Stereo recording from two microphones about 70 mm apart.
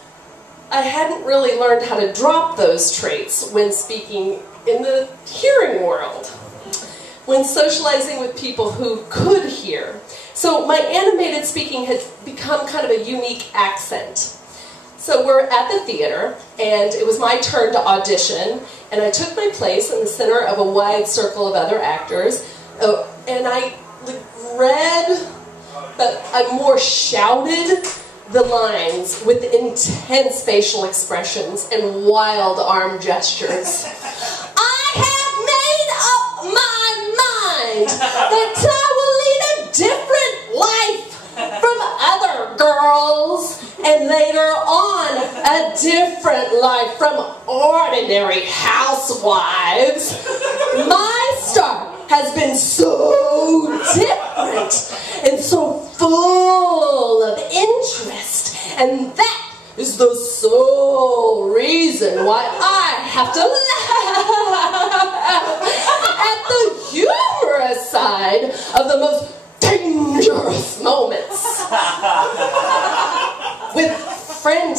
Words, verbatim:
I hadn't really learned how to drop those traits when speaking in the hearing world, when socializing with people who could hear. So my animated speaking had become kind of a unique accent. So we're at the theater, and it was my turn to audition, and I took my place in the center of a wide circle of other actors, uh, and I read, but I more shouted the lines with intense facial expressions and wild arm gestures. I have made up my mind that I will lead a different life from other girls, and later on a different life from ordinary housewives. My start has been so different and so full of interest, and that is the sole reason why I have to laugh at the humorous side of the most dangerous moments with friends.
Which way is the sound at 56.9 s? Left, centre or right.
Centre.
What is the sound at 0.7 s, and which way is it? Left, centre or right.
A woman's voice, centre.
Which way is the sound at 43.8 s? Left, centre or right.
Centre.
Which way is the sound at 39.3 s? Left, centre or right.
Centre.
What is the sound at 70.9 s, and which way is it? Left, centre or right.
A woman's voice, centre.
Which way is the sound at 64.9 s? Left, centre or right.
Centre.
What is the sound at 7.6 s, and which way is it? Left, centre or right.
Speech, centre.